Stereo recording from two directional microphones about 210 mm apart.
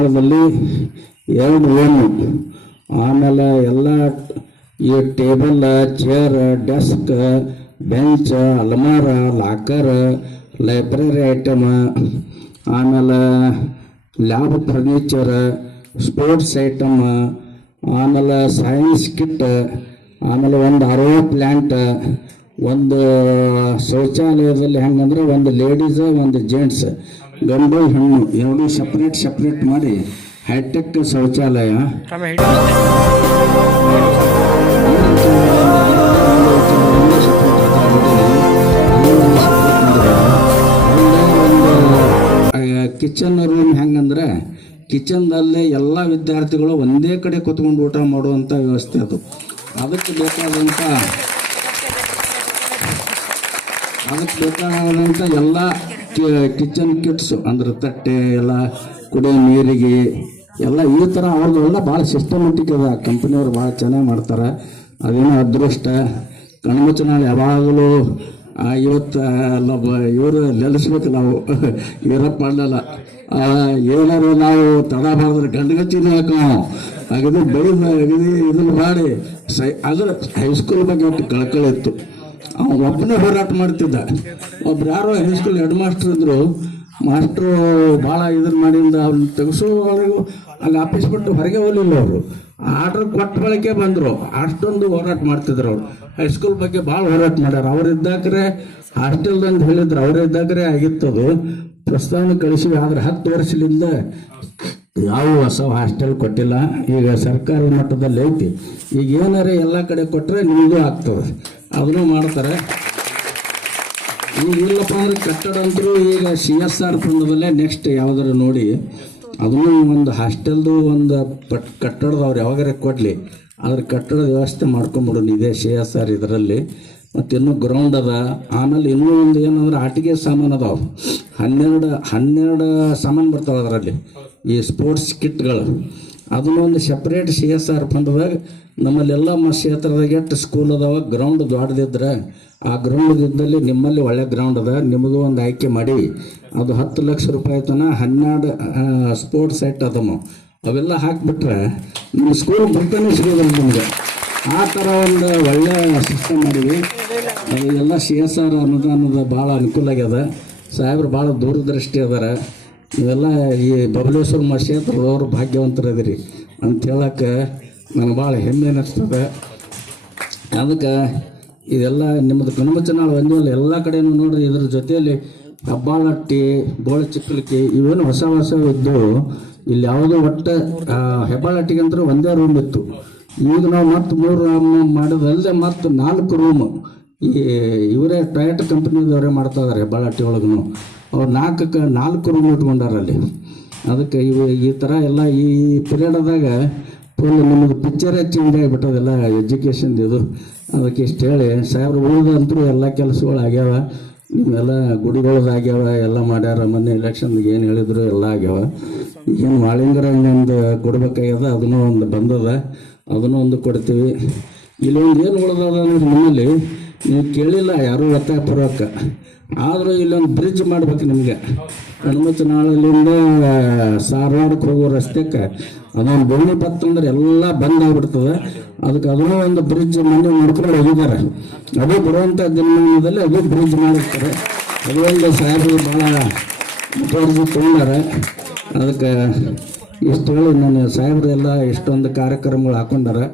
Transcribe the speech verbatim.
ಎರಡು ರೂಮು, ಆಮೇಲೆ ಎಲ್ಲ ಈ table, chair, desk, bench, ಅಲ್ಮಾರ, locker, library item, ಆಮೇಲೆ ಲ್ಯಾಬ್ ಫರ್ನಿಚರ್, ಸ್ಪೋರ್ಟ್ಸ್ ಐಟಮ್, ಆಮೇಲೆ ಸೈನ್ಸ್ ಕಿಟ್, ಆಮೇಲೆ ಒಂದು ಆರ್ ಓ ಪ್ಲ್ಯಾಂಟ್, ಒಂದು ಶೌಚಾಲಯದಲ್ಲಿ ಹೆಂಗಂದ್ರೆ ಒಂದು ಲೇಡೀಸ್ ಒಂದು ಜೆಂಟ್ಸ್ ಗಂಡು ಹೆಣ್ಣು ಎರಡು ಸಪ್ರೇಟ್ ಸಪ್ರೇಟ್ ಮಾಡಿ ಹೈಟೆಕ್ ಶೌಚಾಲಯ. ಕಿಚನ್ ರೂಮ್ ಹೆಂಗಂದ್ರೆ ಕಿಚನ್ದಲ್ಲಿ ಎಲ್ಲ ವಿದ್ಯಾರ್ಥಿಗಳು ಒಂದೇ ಕಡೆ ಕೂತ್ಕೊಂಡು ಊಟ ಮಾಡುವಂಥ ವ್ಯವಸ್ಥೆ ಅದು. ಅದಕ್ಕೆ ಬೇಕಾದಂಥ ಅದಕ್ಕೆ ಬೇಕಾದಂಥ ಎಲ್ಲ ಕಿಚನ್ ಕಿಟ್ಸು ಅಂದ್ರೆ ತಟ್ಟೆ ಎಲ್ಲ, ಕುಡಿಯೋ ನೀರಿಗೆ ಎಲ್ಲ ಈ ಥರ ಅವ್ರದ್ದೆಲ್ಲ ಭಾಳ ಸಿಸ್ಟಮೆಟಿಕ್ ಅದ. ಕಂಪ್ನಿಯವ್ರು ಭಾಳ ಚೆನ್ನಾಗಿ ಮಾಡ್ತಾರೆ. ಅದೇನೋ ಅದೃಷ್ಟ ಕಣ್ಮುಚ್ಚನಾಳು ಯಾವಾಗಲೂ ಇವತ್ತು ಅಲ್ಲ ಇವರು ನೆಲೆಸ್ಬೇಕು ನಾವು ಇವರಪ್ಪ ಮಾಡಲ್ಲ. ಏನಾರು ನಾವು ತಡ ಮಾಡಿದ್ರೆ ಗಂಡುಗಚ್ಚಿನ ಹಾಕೋ ಅಗದಿ ಬೈದ ಅಗದಿ ಇದನ್ನು ಮಾಡಿ ಸೈ ಅದ್ರ ಹೈಸ್ಕೂಲ್ ಬಗ್ಗೆ ಒಟ್ಟು ಕಳ್ಕಳಿತ್ತು. ಅವನು ಒಬ್ಬನೇ ಹೋರಾಟ ಮಾಡ್ತಿದ್ದ. ಒಬ್ರು ಯಾರೋ ಹೈಸ್ಕೂಲ್ ಹೆಡ್ ಮಾಸ್ಟರ್ ಇದ್ರು. ಮಾಸ್ಟ್ರು ಭಾಳ ಇದನ್ನು ಮಾಡಿಂದ ಅವ್ರನ್ನ ತೆಗೆಸೋವರೆಗೂ ಅಲ್ಲಿ ಆಫೀಸ್ ಬಿಟ್ಟು ಹೊರಗೆ ಹೋಗಲಿಲ್ಲ. ಅವರು ಆರ್ಡ್ರ್ ಕೊಟ್ಟ ಬಳಕೆ ಬಂದರು. ಅಷ್ಟೊಂದು ಹೋರಾಟ ಮಾಡ್ತಿದ್ರು ಅವರು. ಹೈಸ್ಕೂಲ್ ಬಗ್ಗೆ ಭಾಳ ಹೋರಾಟ ಮಾಡ್ಯಾರ. ಅವರಿದ್ದಾಗ್ರೆ ಹಾಸ್ಟೆಲ್ದಂದು ಹೇಳಿದ್ರು. ಅವರಿದ್ದಾಗ್ರೆ ಆಗಿತ್ತದು. ಪ್ರಸ್ತಾವನೆ ಕಳಿಸಿವಿ. ಆದರೆ ಹತ್ತು ವರ್ಷದಿಂದ ಯಾವ ಹೊಸ ಹಾಸ್ಟೆಲ್ ಕೊಟ್ಟಿಲ್ಲ. ಈಗ ಸರ್ಕಾರದ ಮಟ್ಟದಲ್ಲಿ ಐತಿ. ಈಗ ಏನಾರೇ ಎಲ್ಲ ಕಡೆ ಕೊಟ್ಟರೆ ನಿಮಗೂ ಆಗ್ತದೆ. ಅದನ್ನು ಮಾಡ್ತಾರೆ. ಈಗ ಇಲ್ಲಪ್ಪ ಅಂದ್ರೆ ಕಟ್ಟಡ ಅಂತರೂ ಈಗ ಸಿ ಎಸ್ ಆರ್ ಫಂಡದಲ್ಲೇ ನೆಕ್ಸ್ಟ್ ಯಾವ್ದಾರು ನೋಡಿ ಅದನ್ನು ಒಂದು ಹಾಸ್ಟೆಲ್ದು ಒಂದು ಪಟ್ ಕಟ್ಟಡದ ಅವ್ರು ಯಾವಾಗಾರ ಕೊಡಲಿ ಅದ್ರ ಕಟ್ಟಡದ ವ್ಯವಸ್ಥೆ ಮಾಡ್ಕೊಂಬಿಡೋಣ. ಇದೆ ಸಿ ಎಸ್ ಆರ್ ಇದರಲ್ಲಿ. ಮತ್ತು ಇನ್ನೂ ಗ್ರೌಂಡ್ ಅದ. ಆಮೇಲೆ ಇನ್ನೂ ಒಂದು ಏನಂದ್ರೆ ಆಟಿಕೆ ಸಾಮಾನು ಅದಾವೆ. ಹನ್ನೆರಡು ಹನ್ನೆರಡು ಸಾಮಾನು ಬರ್ತಾವೆ ಅದರಲ್ಲಿ, ಈ ಸ್ಪೋರ್ಟ್ಸ್ ಕಿಟ್ಗಳು. ಅದನ್ನು ಒಂದು ಸಪ್ರೇಟ್ ಸಿ ಎಸ್ ಆರ್ ಫಂಡ್ದಾಗ ನಮ್ಮಲ್ಲೆಲ್ಲ ಕ್ಷೇತ್ರದಾಗ ಎಷ್ಟು ಸ್ಕೂಲ್ ಅದಾವೆ. ಗ್ರೌಂಡ್ ದೊಡ್ಡದಿದ್ರೆ ಆ ಗ್ರೌಂಡ್ ಇದ್ದಲ್ಲಿ ನಿಮ್ಮಲ್ಲಿ ಒಳ್ಳೆ ಗ್ರೌಂಡ್ ಅದ, ನಿಮ್ಮದು ಒಂದು ಆಯ್ಕೆ ಮಾಡಿ ಅದು ಹತ್ತು ಲಕ್ಷ ರೂಪಾಯಿ ತನಕ ಹನ್ನೆರಡು ಸ್ಪೋರ್ಟ್ಸ್ ಸೆಟ್ ಅದಮ್ಮ ಅವೆಲ್ಲ ಹಾಕಿಬಿಟ್ರೆ ನಿಮ್ಮ ಸ್ಕೂಲ್ ಬರ್ತಾನೆ ಸಿಗೋದಿಲ್ಲ ನಿಮಗೆ. ಆ ಥರ ಒಂದು ಒಳ್ಳೆಯ ಸಿಸ್ಟಮ್ ಮಾಡಿವಿ. ಅದೆಲ್ಲ ಸಿ ಎಸ್ ಆರ್ ಅನುದಾನದ ಭಾಳ ಅನುಕೂಲ ಆಗ್ಯದ. ಸಾಹೇಬ್ರು ಭಾಳ ದೂರದೃಷ್ಟಿ ಅದಾರ. ಇವೆಲ್ಲ ಈ ಬಬಲೇಶ್ವರ ಕ್ಷೇತ್ರದವರು ಭಾಗ್ಯವಂತರದಿರಿ ಅಂತ ಹೇಳಕ್ಕೆ ನನಗೆ ಭಾಳ ಹೆಮ್ಮೆ ಅನ್ನಿಸ್ತದೆ. ಅದಕ್ಕೆ ಇದೆಲ್ಲ ನಿಮ್ಮದು ಕಣ್ಮುಚ್ಚನಾಳು ಒಂದಿಲ್ಲ ಎಲ್ಲ ಕಡೆಯೂ ನೋಡ್ರಿ. ಇದ್ರ ಜೊತೆಯಲ್ಲಿ ಹೆಬ್ಬಾಳಟ್ಟಿ, ಬೋಳ ಚಿಕ್ಕಲಿಕ್ಕಿ ಇವೇನು ಹೊಸ ಹೊಸ ಇದ್ದವು. ಇಲ್ಲಿ ಯಾವುದೋ ಒಟ್ಟು ಹೆಬ್ಬಾಳಟ್ಟಿಗಂತೂ ಒಂದೇ ರೂಮ್ ಇತ್ತು. ಈಗ ನಾವು ಮತ್ತೆ ಮೂರು ರೂಮ್ ಮಾಡೋದಲ್ಲದೆ ಮತ್ತು ನಾಲ್ಕು ರೂಮು ಈ ಇವರೇ ಟೊಯೋಟಾ ಕಂಪ್ನಿದವರೇ ಮಾಡ್ತಾ ಇದ್ದಾರೆ. ಹೆಬ್ಬಾಳಟ್ಟಿ ಒಳಗೂ ಅವ್ರು ನಾಲ್ಕಕ್ಕೆ ನಾಲ್ಕು ರೂಮ್ ಇಟ್ಕೊಂಡಾರಲ್ಲಿ. ಅದಕ್ಕೆ ಇವು ಈ ಥರ ಎಲ್ಲ ಈ ಪಿರಿಯಡದಾಗ ಫುಲ್ ನಿಮ್ಮದು ಪಿಕ್ಚರೇ ಚೇಂಜ್ ಆಗಿಬಿಟ್ಟದೆಲ್ಲ ಎಜುಕೇಷನ್ ಇದು. ಅದಕ್ಕೆ ಇಷ್ಟು ಹೇಳಿ ಸಾಹೇಬ್ರು ಉಳಿದಂತೂ ಎಲ್ಲ ಕೆಲಸಗಳು ಆಗ್ಯಾವ. ನಿಮ್ಮೆಲ್ಲ ಗುಡಿಗಳದ್ದು ಆಗ್ಯಾವ, ಎಲ್ಲ ಮಾಡ್ಯಾರ. ಮೊನ್ನೆ ಎಲೆಕ್ಷನ್ಗೆ ಏನು ಹೇಳಿದ್ರು ಎಲ್ಲ ಆಗ್ಯಾವ. ಏನು ಮಾಳಿಂಗರಂಗಂದು ಕೊಡ್ಬೇಕಾಗ್ಯದ ಅದನ್ನೂ ಒಂದು ಬಂದದ, ಅದನ್ನೂ ಒಂದು ಕೊಡ್ತೀವಿ. ಇಲ್ಲಿ ಒಂದು ಏನು ಉಳ್ದದ ಅಂದ್ರೆ ನಿಮ್ಮಲ್ಲಿ ನೀವು ಕೇಳಿಲ್ಲ ಯಾರೂ ಒತ್ತಾಯ ಪೂರ್ವಕ. ಆದರೂ ಇಲ್ಲೊಂದು ಬ್ರಿಡ್ಜ್ ಮಾಡ್ಬೇಕು ನಿಮಗೆ. ಕಣ್ಮುಚ್ಚನಾಳಲ್ಲಿಂದ ಸಾರವಾಡಕ್ಕೆ ಹೋಗೋ ರಸ್ತೆಗೆ ಅದೊಂದು ಬೋಣಿ ಬತ್ತಂದ್ರೆ ಎಲ್ಲ ಬಂದ್ ಆಗಿಬಿಡ್ತದೆ. ಅದಕ್ಕೆ ಅದನ್ನೂ ಒಂದು ಬ್ರಿಡ್ಜ್ ಮನೆ ಮಾಡ್ಕೊಂಡು ಹೋಗಿದ್ದಾರೆ. ಅದು ಬರುವಂಥ ದಿನಮಾನದಲ್ಲಿ ಅದು ಬ್ರಿಡ್ಜ್ ಮಾಡಿರ್ತಾರೆ. ಅದು ಒಂದು ಸಾಹೇಬರು ಭಾಳ ಮುತುವರ್ಜಿ ತೊಗೊಂಡಾರೆ. ಅದಕ್ಕೆ ಇಷ್ಟು ಹೇಳಿ ನಾನು ಸಾಹೇಬರು ಎಲ್ಲ ಇಷ್ಟೊಂದು ಕಾರ್ಯಕ್ರಮಗಳು ಹಾಕೊಂಡಾರೆ.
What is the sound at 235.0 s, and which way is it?
A man's voice, 35° left (ahead or behind).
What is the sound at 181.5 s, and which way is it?
A man's voice, 55° left (ahead or behind).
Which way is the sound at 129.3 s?
55° left (ahead or behind).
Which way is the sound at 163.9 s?
30° left (ahead or behind).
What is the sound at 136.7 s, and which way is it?
A man's voice, 55° left (ahead or behind).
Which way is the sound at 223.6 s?
60° left (ahead or behind).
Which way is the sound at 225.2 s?
30° left (ahead or behind).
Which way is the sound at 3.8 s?
55° left (ahead or behind).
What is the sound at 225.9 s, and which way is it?
A man's voice, 55° left (ahead or behind).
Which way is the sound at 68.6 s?
55° left (ahead or behind).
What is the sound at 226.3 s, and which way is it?
A man's voice, 35° left (ahead or behind).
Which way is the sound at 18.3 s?
60° left (ahead or behind).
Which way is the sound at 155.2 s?
45° left (ahead or behind).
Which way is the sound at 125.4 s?
55° left (ahead or behind).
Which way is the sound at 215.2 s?
60° left (ahead or behind).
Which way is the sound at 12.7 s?
25° left (ahead or behind).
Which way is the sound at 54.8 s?
55° left (ahead or behind).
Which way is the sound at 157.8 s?
50° left (ahead or behind).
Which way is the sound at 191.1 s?
45° left (ahead or behind).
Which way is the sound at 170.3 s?
55° left (ahead or behind).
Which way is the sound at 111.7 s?
50° left (ahead or behind).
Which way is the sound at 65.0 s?
50° left (ahead or behind).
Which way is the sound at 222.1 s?
55° left (ahead or behind).